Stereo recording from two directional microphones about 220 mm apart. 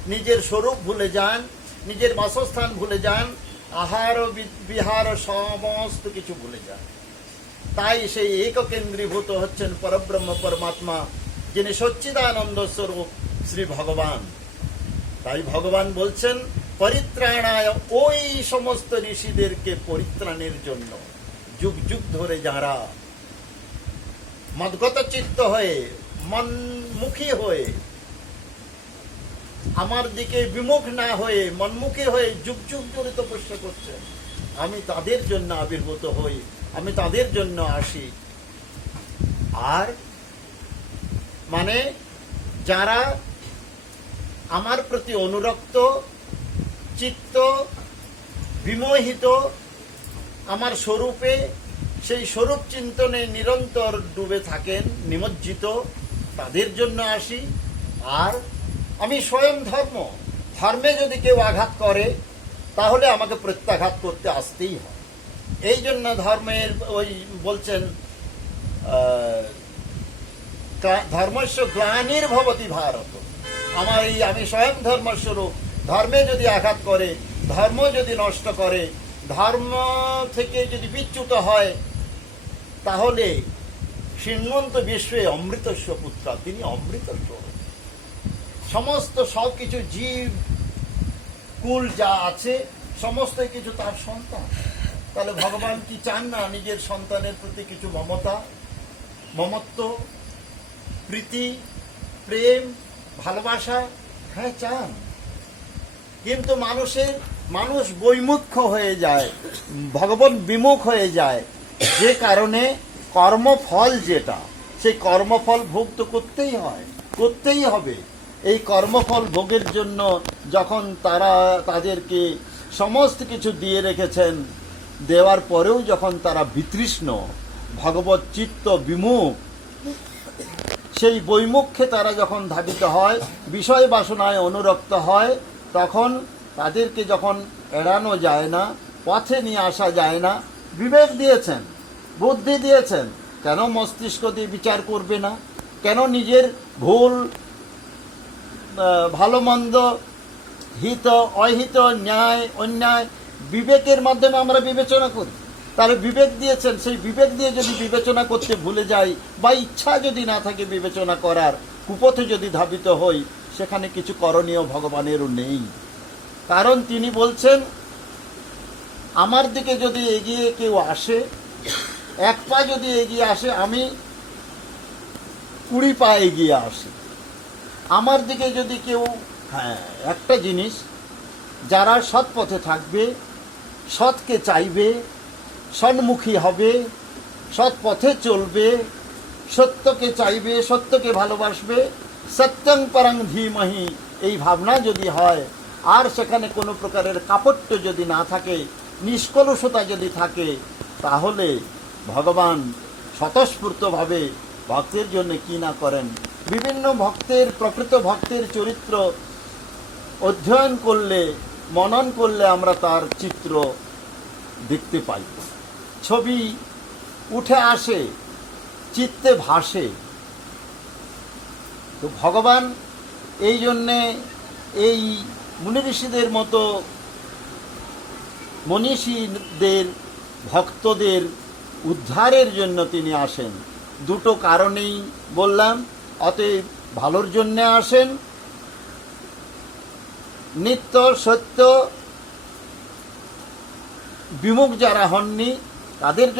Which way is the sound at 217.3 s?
20° left (ahead or behind).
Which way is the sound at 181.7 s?
25° left (ahead or behind).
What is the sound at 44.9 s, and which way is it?
A man's voice, 5° left (ahead or behind).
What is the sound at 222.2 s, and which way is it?
A man's voice, 20° left (ahead or behind).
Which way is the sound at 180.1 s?
25° left (ahead or behind).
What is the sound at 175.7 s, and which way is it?
Speech, 25° left (ahead or behind).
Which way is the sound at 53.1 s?
5° left (ahead or behind).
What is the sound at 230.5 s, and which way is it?
A man's voice, 25° left (ahead or behind).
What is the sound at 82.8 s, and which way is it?
A man's voice, 5° left (ahead or behind).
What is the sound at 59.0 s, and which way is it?
A man's voice, 5° left (ahead or behind).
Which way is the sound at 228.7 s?
20° left (ahead or behind).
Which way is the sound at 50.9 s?
5° left (ahead or behind).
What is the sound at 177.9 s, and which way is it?
Speech, 25° left (ahead or behind).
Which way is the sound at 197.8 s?
25° left (ahead or behind).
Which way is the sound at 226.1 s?
25° left (ahead or behind).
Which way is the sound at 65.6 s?
5° left (ahead or behind).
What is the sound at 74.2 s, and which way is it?
A man's voice, 5° left (ahead or behind).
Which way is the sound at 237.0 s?
25° left (ahead or behind).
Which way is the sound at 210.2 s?
20° left (ahead or behind).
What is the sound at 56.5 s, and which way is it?
A man's voice, 5° left (ahead or behind).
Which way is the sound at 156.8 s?
25° left (ahead or behind).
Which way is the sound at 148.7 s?
25° left (ahead or behind).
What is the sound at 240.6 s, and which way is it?
A man's voice, 25° left (ahead or behind).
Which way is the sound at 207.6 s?
20° left (ahead or behind).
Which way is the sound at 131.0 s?
25° left (ahead or behind).